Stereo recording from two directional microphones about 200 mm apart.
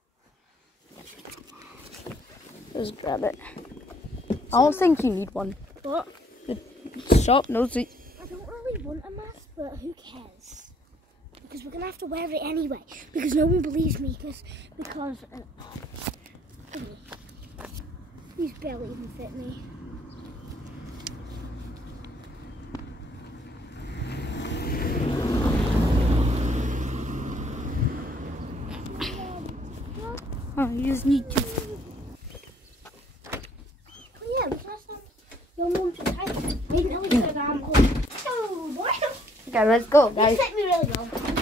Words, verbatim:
Just grab it. I don't think you need one. What? Stop, nosy. I don't really want a mask, but who cares? Because we're gonna have to wear it anyway. Because no one believes me. Because because uh, these barely even fit me. Oh, you just need to. Oh yeah, the last time your mom just had it. Maybe Ellie said I'm old. Oh boy. Okay, let's go, guys. You fit me really well.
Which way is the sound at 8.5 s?
5° right (ahead or behind).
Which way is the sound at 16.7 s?
35° right (ahead or behind).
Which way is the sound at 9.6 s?
20° right (ahead or behind).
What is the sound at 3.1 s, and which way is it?
Speech, 15° left (ahead or behind).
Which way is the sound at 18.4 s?
50° right (ahead or behind).